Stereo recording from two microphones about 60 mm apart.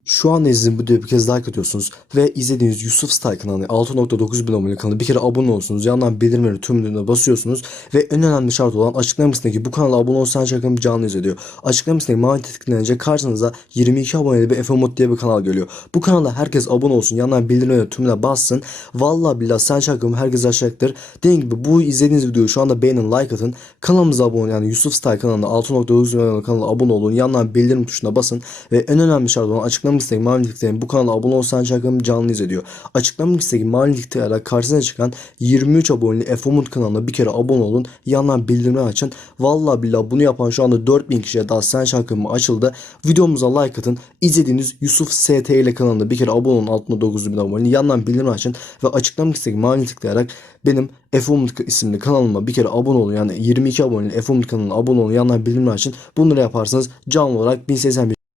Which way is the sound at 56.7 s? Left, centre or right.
Centre.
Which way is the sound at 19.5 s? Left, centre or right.
Centre.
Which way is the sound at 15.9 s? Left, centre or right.
Centre.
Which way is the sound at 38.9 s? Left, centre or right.
Centre.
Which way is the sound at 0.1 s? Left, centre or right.
Left.